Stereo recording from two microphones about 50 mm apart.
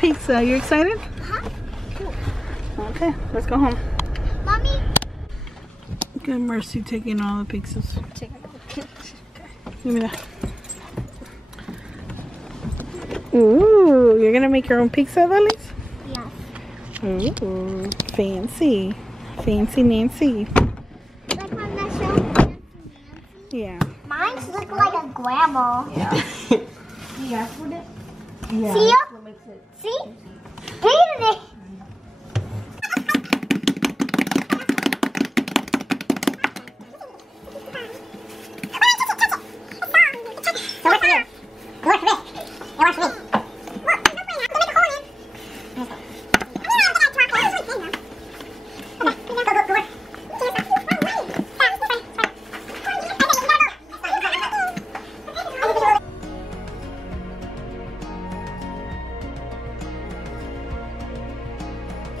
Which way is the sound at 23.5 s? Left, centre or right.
Centre.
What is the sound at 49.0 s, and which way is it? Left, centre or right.
Cat, centre.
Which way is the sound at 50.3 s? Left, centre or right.
Centre.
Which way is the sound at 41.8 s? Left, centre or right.
Centre.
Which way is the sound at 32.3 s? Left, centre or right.
Centre.